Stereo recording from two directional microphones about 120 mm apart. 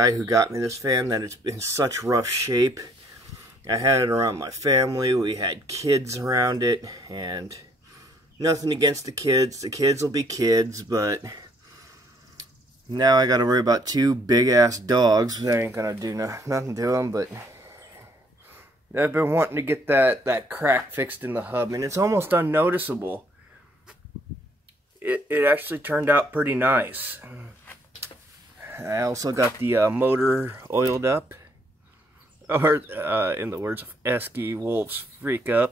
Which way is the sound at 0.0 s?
30° right (ahead or behind).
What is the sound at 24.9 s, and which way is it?
Speech, 15° right (ahead or behind).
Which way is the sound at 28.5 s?
20° right (ahead or behind).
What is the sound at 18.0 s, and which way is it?
Speech, 20° right (ahead or behind).